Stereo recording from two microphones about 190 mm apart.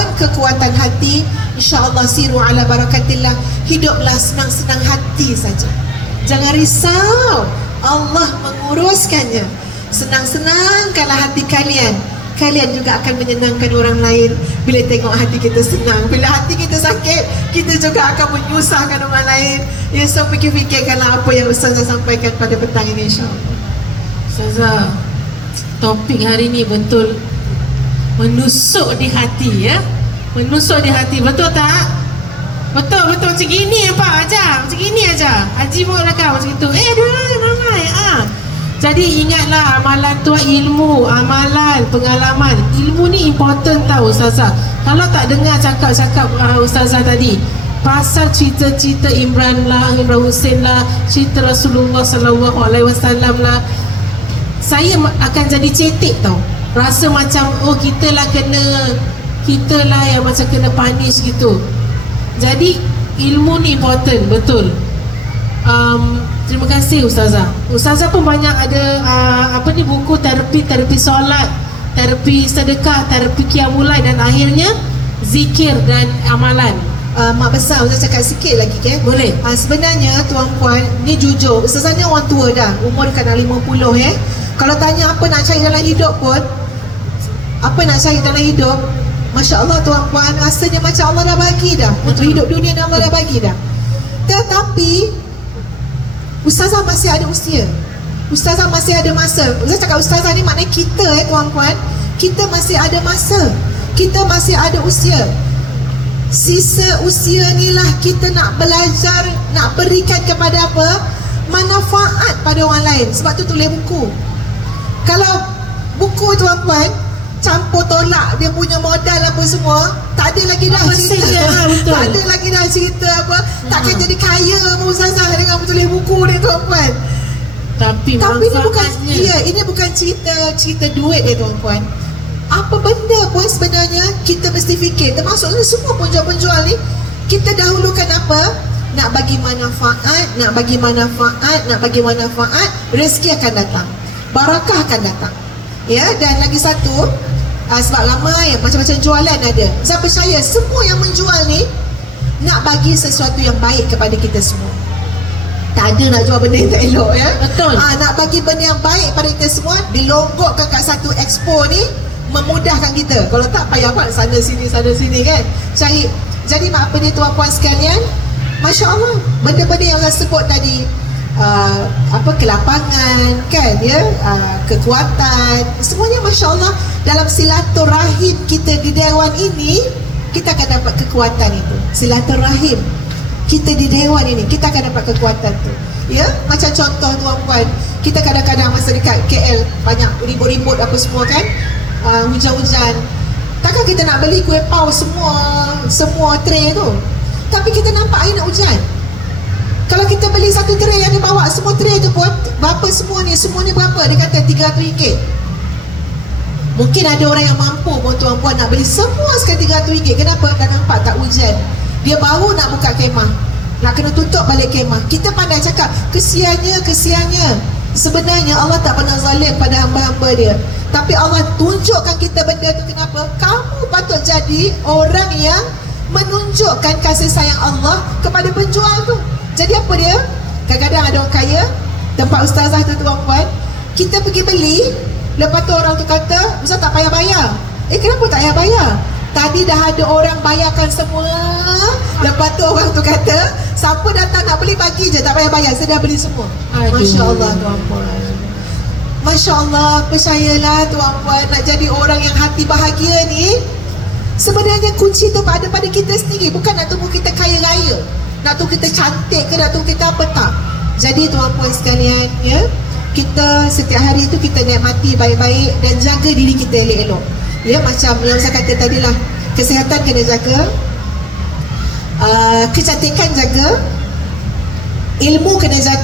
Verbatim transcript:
kekuatan hati, insya-Allah siru ala barakatillah, hiduplah senang-senang hati saja. Jangan risau, Allah menguruskannya. Senang-senangkanlah hati kalian. Kalian juga akan menyenangkan orang lain bila tengok hati kita senang. Bila hati kita sakit, kita juga akan menyusahkan orang lain. Ya, so fikir-fikirkanlah apa yang Ustazah sampaikan pada petang ini, insya-Allah. Ustazah, topik hari ini betul menusuk di hati, ya. Menusuk di hati, betul tak? Betul, betul. Macam gini apa aja, macam gini aja. Haji pun rakam macam itu. Eh, dia ramai. Ah. Jadi ingatlah, amalan tu ilmu, amalan, pengalaman. Ilmu ni important tau Ustazah. Kalau tak dengar cakap-cakap uh, Ustazah tadi pasal cerita-cerita Imran lah, Imran Hussein lah, cerita Rasulullah sallallahu alaihi wasallam lah, saya akan jadi cetek tau. Rasa macam oh kita lah kena, kita lah yang macam kena punish gitu. Jadi ilmu ni important, betul. um, Terima kasih Ustazah. Ustazah pun banyak ada uh, apa ni, buku terapi, terapi solat, terapi sedekah, terapi qiyamulai, dan akhirnya zikir dan amalan. Uh, mak besar, Ustazah cakap sikit lagi ke? Boleh. Uh, sebenarnya tuan-puan, ni jujur, Ustazah ni orang tua dah, umur dekat dah lima puluh eh. Kalau tanya apa nak cari dalam hidup pun, apa nak cari dalam hidup, Masya Allah tuan-puan, rasanya macam Allah dah bagi dah. Untuk hidup dunia ni Allah dah bagi dah. Tetapi Ustazah masih ada usia, Ustazah masih ada masa. Ustazah cakap Ustazah ni maknanya kita eh tuan-puan, kita masih ada masa, kita masih ada usia. Sisa usia ni lah kita nak belajar, nak berikan kepada apa? Manfaat pada orang lain. Sebab tu tulis buku. Kalau buku tuan-puan campur tolak dia punya modal apa semua, tak ada lagi dah cerita, ya, tak ada lagi dah cerita apa, hmm. takkan jadi kaya Ustazah dengan tulis buku ni tuan-puan. Tapi, Tapi ini bukan, ya, ini bukan cerita cerita duit ya tuan-puan. Apa benda pun sebenarnya kita mesti fikir, termasuk semua penjual-penjual ni, kita dahulukan apa? Nak bagi manfaat, nak bagi manfaat, nak bagi manfaat, rezeki akan datang, barakah akan datang. Ya, dan lagi satu, Uh, sebab ramai macam-macam jualan ada. Saya percaya semua yang menjual ni nak bagi sesuatu yang baik kepada kita semua. Tak ada nak jual benda yang tak elok, ya. Betul. Uh, nak bagi benda yang baik pada kita semua, dilonggokkan kat satu expo ni, memudahkan kita. Kalau tak payah buat sana sini sana sini kan. Cari. Jadi apa dia tuan-puan sekalian, Masya Allah, benda-benda yang saya sebut tadi, uh, apa kelapangan kan, ya, uh, kekuatan, semuanya Masya Allah. Dalam silaturahim kita di Dewan ini, kita akan dapat kekuatan itu. Silaturahim kita di Dewan ini, kita akan dapat kekuatan itu. Ya, macam contoh tuan-puan, kita kadang-kadang masa dekat K L banyak ribut-ribut apa semua kan, uh, hujan-hujan. Takkan kita nak beli kuih pau semua semua tray tu. Tapi kita nampak air nak hujan. Kalau kita beli satu tray yang dia bawa semua tray tu pun, berapa semua ni? Semua ni berapa? Dia kata tiga ratus ringgit. Mungkin ada orang yang mampu pun tuan-puan nak beli semua sekali tiga ratus ringgit. Kenapa? Dah nampak tak hujan. Dia baru nak buka kemah, nak kena tutup balik kemah. Kita pandai cakap, kesiannya, kesiannya. Sebenarnya Allah tak pernah zalim pada hamba-hamba dia. Tapi Allah tunjukkan kita benda tu. Kenapa? Kamu patut jadi orang yang menunjukkan kasih sayang Allah kepada penjual tu. Jadi apa dia? Kadang-kadang ada orang kaya, tempat Ustazah tu tuan-puan, kita pergi beli, lepas tu orang tu kata, Ustaz tak payah bayar. Eh kenapa tak payah bayar? Tadi dah ada orang bayarkan semua. Lepas tu orang tu kata, siapa datang nak beli bagi je, tak payah bayar, saya dah beli semua. Aduh. Masya Allah tuan-puan, Masya Allah, percayalah tuan-puan, nak jadi orang yang hati bahagia ni, sebenarnya kunci tu ada pada kita sendiri. Bukan nak tunggu kita kaya raya, nak tunggu kita cantik ke, nak tunggu kita apa, tak. Jadi tuan-puan sekalian, ya, kita setiap hari tu kita nikmati baik-baik dan jaga diri kita elok-elok. Ya, macam yang saya kata tadi lah, kesihatan kena jaga, uh, kecantikan jaga, ilmu kena jaga.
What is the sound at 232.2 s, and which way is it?
A woman's voice, 30° left (ahead or behind).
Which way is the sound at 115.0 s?
30° left (ahead or behind).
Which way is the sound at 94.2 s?
30° left (ahead or behind).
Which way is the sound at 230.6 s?
30° left (ahead or behind).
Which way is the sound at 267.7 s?
30° left (ahead or behind).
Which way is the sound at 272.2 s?
30° left (ahead or behind).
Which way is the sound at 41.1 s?
30° left (ahead or behind).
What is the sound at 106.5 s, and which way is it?
Speech, 30° left (ahead or behind).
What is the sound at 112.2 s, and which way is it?
Speech, 30° left (ahead or behind).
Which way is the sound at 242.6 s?
30° left (ahead or behind).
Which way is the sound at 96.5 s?
30° left (ahead or behind).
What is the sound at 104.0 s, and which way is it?
Speech, 30° left (ahead or behind).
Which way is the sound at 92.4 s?
30° left (ahead or behind).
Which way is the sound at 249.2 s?
30° left (ahead or behind).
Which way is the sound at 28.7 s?
35° left (ahead or behind).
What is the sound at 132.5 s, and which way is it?
A woman's voice, 30° left (ahead or behind).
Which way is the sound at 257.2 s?
30° left (ahead or behind).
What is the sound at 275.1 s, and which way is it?
A woman's voice, 30° left (ahead or behind).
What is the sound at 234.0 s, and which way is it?
A woman's voice, 30° left (ahead or behind).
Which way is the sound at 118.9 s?
30° left (ahead or behind).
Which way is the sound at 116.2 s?
30° left (ahead or behind).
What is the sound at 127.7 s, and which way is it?
A woman's voice, 30° left (ahead or behind).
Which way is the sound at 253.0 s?
30° left (ahead or behind).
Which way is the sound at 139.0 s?
30° left (ahead or behind).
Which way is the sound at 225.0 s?
30° left (ahead or behind).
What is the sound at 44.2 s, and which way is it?
Speech, 30° left (ahead or behind).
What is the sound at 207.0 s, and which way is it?
Speech, 30° left (ahead or behind).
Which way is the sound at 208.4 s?
30° left (ahead or behind).